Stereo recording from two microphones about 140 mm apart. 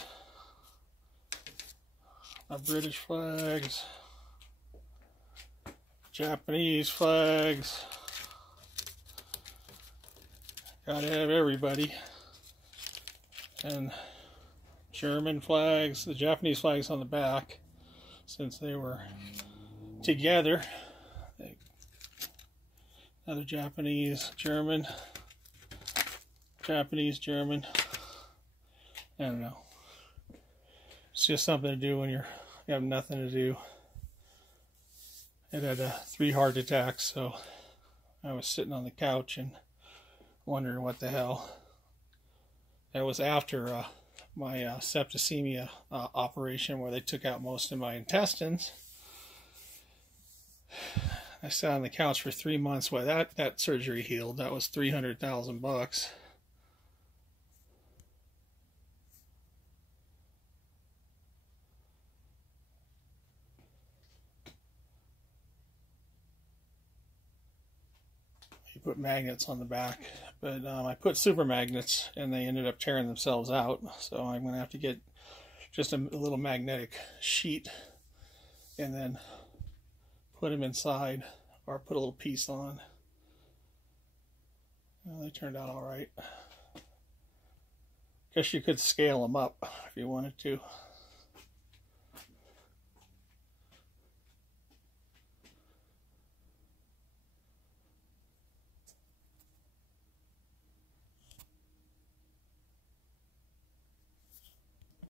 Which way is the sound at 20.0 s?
Centre (ahead or behind).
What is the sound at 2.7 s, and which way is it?
Speech, centre (ahead or behind).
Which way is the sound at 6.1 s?
Centre (ahead or behind).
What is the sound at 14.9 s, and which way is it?
Speech, centre (ahead or behind).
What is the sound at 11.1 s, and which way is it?
Speech, centre (ahead or behind).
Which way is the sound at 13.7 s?
5° right (ahead or behind).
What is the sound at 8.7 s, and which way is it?
Typewriter, 25° right (ahead or behind).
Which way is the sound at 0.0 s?
Centre (ahead or behind).